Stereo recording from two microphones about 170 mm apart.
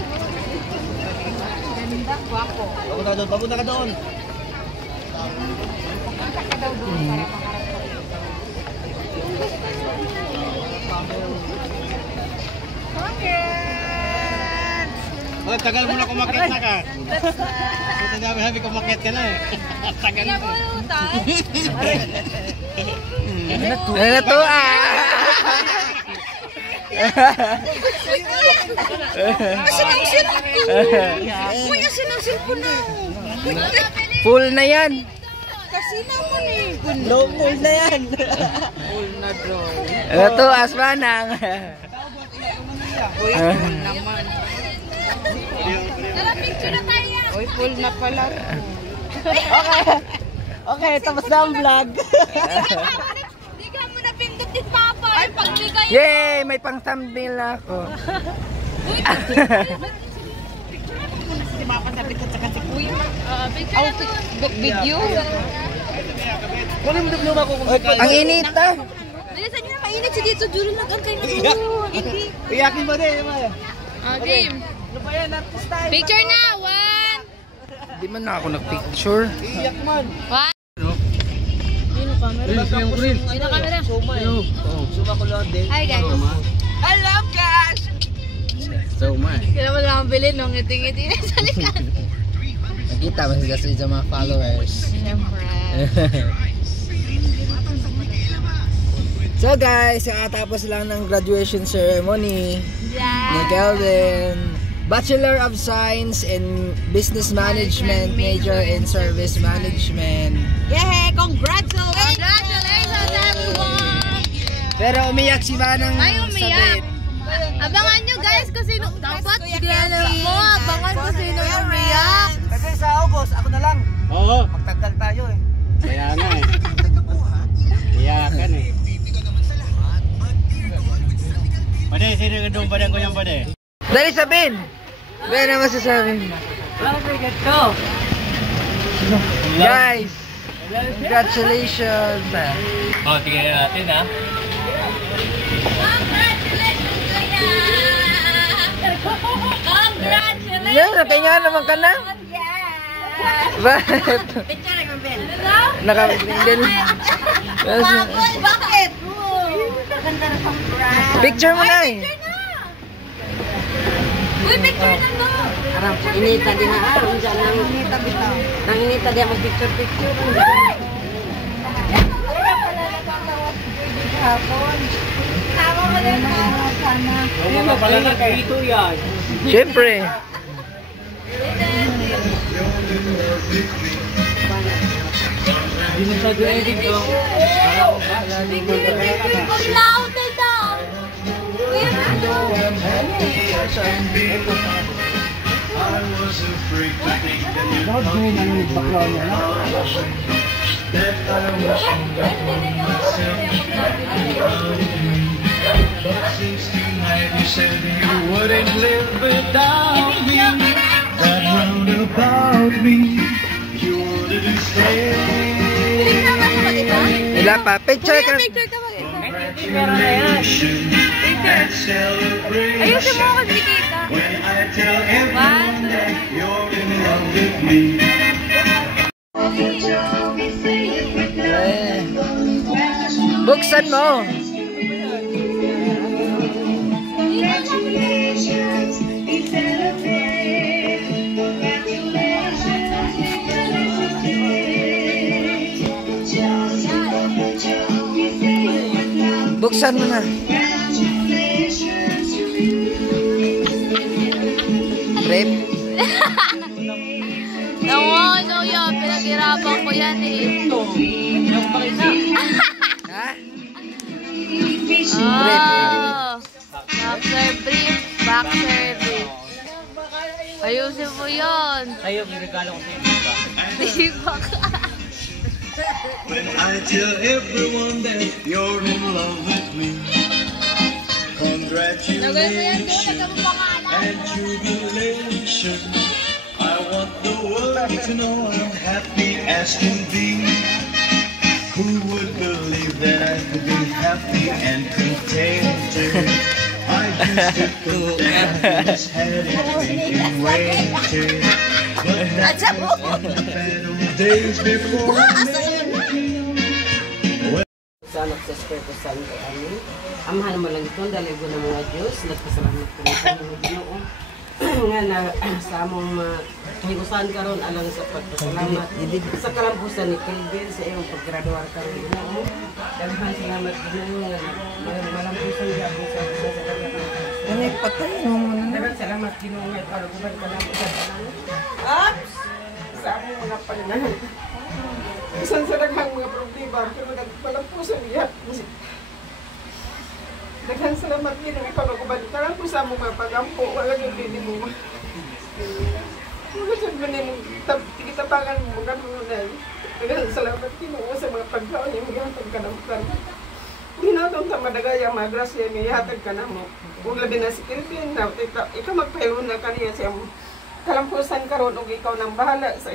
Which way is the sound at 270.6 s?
25° right (ahead or behind).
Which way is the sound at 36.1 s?
65° right (ahead or behind).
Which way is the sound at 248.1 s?
75° right (ahead or behind).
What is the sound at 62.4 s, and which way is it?
Speech, 35° right (ahead or behind).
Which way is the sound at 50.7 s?
25° left (ahead or behind).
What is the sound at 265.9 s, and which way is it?
Baby cry, 25° right (ahead or behind).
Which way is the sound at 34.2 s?
10° right (ahead or behind).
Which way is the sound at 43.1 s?
55° right (ahead or behind).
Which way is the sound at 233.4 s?
10° right (ahead or behind).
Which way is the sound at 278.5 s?
55° right (ahead or behind).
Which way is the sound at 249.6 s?
10° right (ahead or behind).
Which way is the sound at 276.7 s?
90° right.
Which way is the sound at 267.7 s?
90° right.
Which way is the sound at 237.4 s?
75° right (ahead or behind).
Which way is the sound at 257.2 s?
10° right (ahead or behind).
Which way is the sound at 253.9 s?
45° right (ahead or behind).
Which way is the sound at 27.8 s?
70° right (ahead or behind).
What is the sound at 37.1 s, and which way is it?
Speech, 55° left (ahead or behind).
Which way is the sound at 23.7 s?
5° right (ahead or behind).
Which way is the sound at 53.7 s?
50° right (ahead or behind).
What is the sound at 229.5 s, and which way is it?
Music, 55° right (ahead or behind).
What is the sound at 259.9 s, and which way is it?
Speech, 25° right (ahead or behind).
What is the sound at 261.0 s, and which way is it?
Music, 70° right (ahead or behind).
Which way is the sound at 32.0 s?
90° right.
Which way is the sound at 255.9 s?
30° right (ahead or behind).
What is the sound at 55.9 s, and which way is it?
Speech, 15° right (ahead or behind).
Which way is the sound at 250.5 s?
85° right.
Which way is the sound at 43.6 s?
70° right (ahead or behind).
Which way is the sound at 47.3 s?
65° right (ahead or behind).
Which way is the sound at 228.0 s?
90° right.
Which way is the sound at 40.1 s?
5° right (ahead or behind).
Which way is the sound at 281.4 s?
55° left (ahead or behind).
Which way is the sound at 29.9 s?
75° right (ahead or behind).